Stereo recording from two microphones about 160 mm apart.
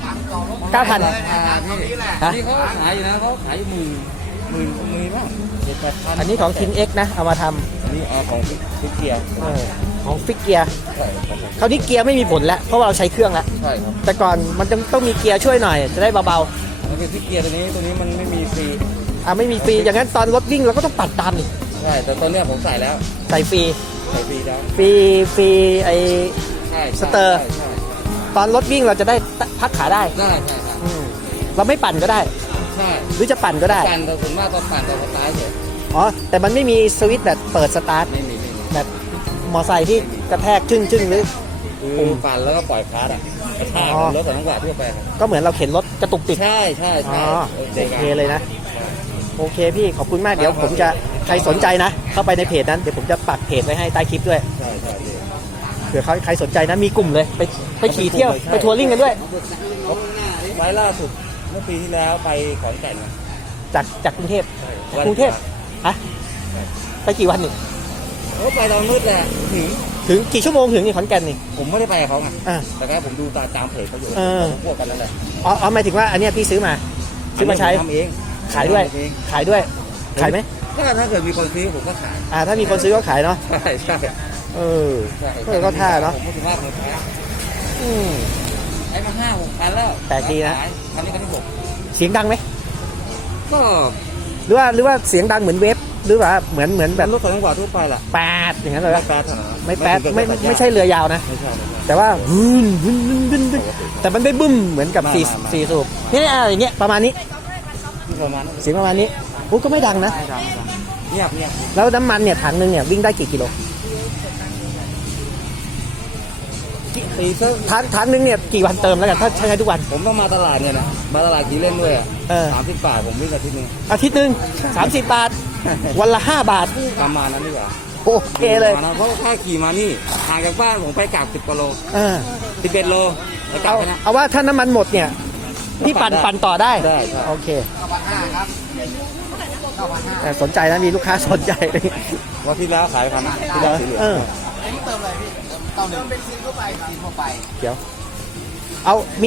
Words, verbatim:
เก้าพันนี่เขาขายอยู่นะเขาขายหมื่นหมื่นหมื่นบ้างเจ็ดแปดพันอันนี้ของคินเอ็กนะเอามาทำอันนี้เอาของฟิกเกียร์ของฟิกเกียร์คราวนี้เกียร์ไม่มีผลแล้วเพราะเราใช้เครื่องแล้วใช่ครับแต่ก่อนมันต้องต้องมีเกียร์ช่วยหน่อยจะได้เบาๆแล้วฟิกเกียร์ตัวนี้ตัวนี้มันไม่มีฟรีอ่าไม่มีฟรีอย่างนั้นตอนรถวิ่งเราก็ต้องปัดตามนี่ใช่แต่ตอนนี้ผมใส่แล้วใส่ฟรีใส่ฟรีแล้วฟรีฟรีไอสเตอร์ตอนรถวิ่งเราจะได้พักขาได้ได้ใช่ครับเราไม่ปั่นก็ได้ใช่หรือจะปั่นก็ได้ปั่นแต่ส่วนมากตอนปั่นตอนสตาร์ทเฉยอ๋อแต่มันไม่มีสวิตช์แบบเปิดสตาร์ทไม่มีแบบมอไซค์ที่กระแทกชึ่งชึ่งหรือปุ่มปั่นแล้วก็ปล่อยคลัตช์อ่ะกระแทกรถกับน้ำหวานทั่วไปก็เหมือนเราเข็นรถกระตุกติดใช่ใช่ใช่โอเคเลยนะโอเคพี่ขอบคุณมากเดี๋ยวผมจะใครสนใจนะเข้าไปในเพจนั้นเดี๋ยวผมจะปักเพจไว้ให้ใต้คลิปด้วยใช่ใช่เผื่อเขาใครสนใจนะมีกลุ่มเลยไปไปขี่เที่ยวไปทัวริ่งกันด้วยไฟล่าสุดเมื่อปีที่แล้วไปขอนแก่นจากจากกรุงเทพกรุงเทพฮะไปกี่วันนี่โอ้ไปตอนมืดแหละถึงถึงกี่ชั่วโมงถึงนี่ขอนแก่นนี่ผมไม่ได้ไปกับเขาไงแต่ก็ผมดูตาตามเพจเขาอยู่พวกกันนั่นแหละอ๋อหมายถึงว่าอันนี้พี่ซื้อมาซื้อมาใช้ทำเองขายด้วยขายด้วยขายไหมถ้าถ้าเกิดมีคนซื้อผมก็ขายอ่าถ้ามีคนซื้อก็ขายเนาะใช่ใช่เออก็ท่าเนาะผมก็ถือว่าผมขายอืมไอ้มาห้าหกพันแล้วแปลกดีนะคันนี้คันที่หกเสียงดังไหมก็หรือว่าหรือว่าเสียงดังเหมือนเวฟหรือว่าเหมือนเหมือนแบบรถไฟจังหวะทั่วไปล่ะแปดอย่างนั้นเลยไม่แปดไม่แปดไม่ไม่ใช่เรือยาวนะแต่ว่าบึ้นบึ้นบึ้นบึ้นแต่มันไม่บึ้มเหมือนกับสี่สี่สูบนี่อะไรอย่างเงี้ยประมาณนี้เสียงประมาณนี้โอ้ก็ไม่ดังนะเงียบเงียบแล้วน้ำมันเนี่ยถังนึงเนี่ยวิ่งได้กี่กิโลถังถังนึงเนี่ยกี่วันเติมแล้วกันถ้าใช้ทุกวันผมต้องมาตลาดเนี่ยนะมาตลาดกี่เล่นด้วยอ่ะสามสิบบาทผมวิ่งอาทิตย์นึงอาทิตย์นึงสามสิบบาทวันละห้าบาทประมาณนั้นดีกว่าโอเคเลยเพราะแค่ขี่มานี่ห่างจากบ้านผมไปกลับสิบกิโลสิบเอ็ดโลเอาเอาว่าถ้าน้ำมันหมดเนี่ยพี่ปั่นปั่นต่อได้โอเคแต่สนใจนะมีลูกค้าสนใจว่าพี่แล้วขายพันพี่แล้วสีเหลืองเติมอะไรพี่เติมหนึ่งเป็นซินเข้าไปซินเข้าไปเดี๋ยวเอา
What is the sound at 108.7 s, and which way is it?
Speech, 25° right (ahead or behind).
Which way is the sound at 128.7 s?
55° left (ahead or behind).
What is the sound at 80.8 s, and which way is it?
Speech, 75° left (ahead or behind).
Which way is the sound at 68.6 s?
55° left (ahead or behind).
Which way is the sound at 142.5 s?
50° left (ahead or behind).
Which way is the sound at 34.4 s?
75° left (ahead or behind).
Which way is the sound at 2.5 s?
75° left (ahead or behind).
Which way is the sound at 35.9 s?
Centre (ahead or behind).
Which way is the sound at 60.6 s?
60° left (ahead or behind).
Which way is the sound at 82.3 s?
Centre (ahead or behind).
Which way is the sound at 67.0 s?
5° left (ahead or behind).